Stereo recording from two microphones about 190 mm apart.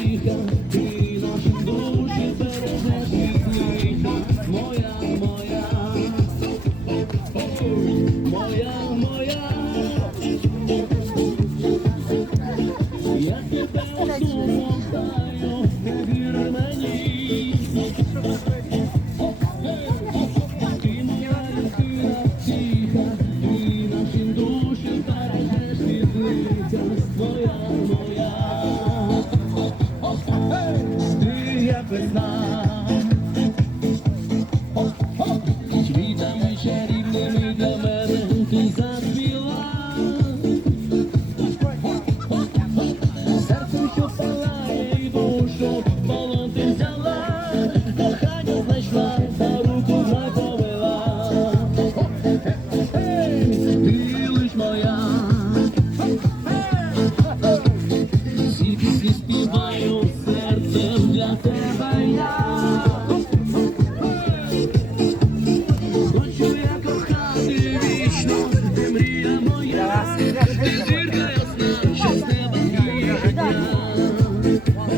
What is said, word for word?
Світами чарівними для мене ти заспіла. Серце, що палає, і душу полон ти взяла. Кохання знайшла, за руку знай повела. Ти лиш моя. Всі пісні співаю серцем для тебе я.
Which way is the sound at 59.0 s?
25° left (ahead or behind).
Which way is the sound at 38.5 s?
30° left (ahead or behind).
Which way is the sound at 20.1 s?
35° left (ahead or behind).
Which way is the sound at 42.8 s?
20° left (ahead or behind).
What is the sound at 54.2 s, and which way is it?
Music, 10° left (ahead or behind).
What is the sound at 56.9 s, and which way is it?
Music, 5° left (ahead or behind).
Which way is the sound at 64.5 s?
40° left (ahead or behind).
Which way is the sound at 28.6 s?
30° left (ahead or behind).